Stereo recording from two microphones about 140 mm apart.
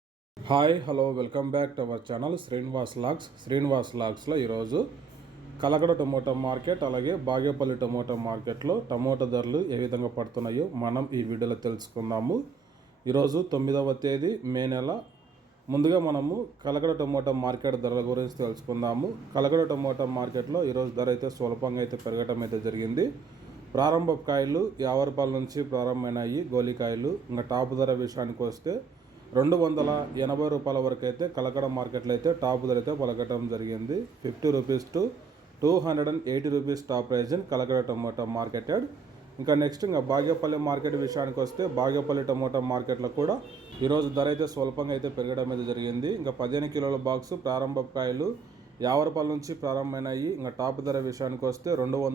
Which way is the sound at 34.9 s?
25° right (ahead or behind).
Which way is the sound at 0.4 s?
35° right (ahead or behind).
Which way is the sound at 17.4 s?
30° right (ahead or behind).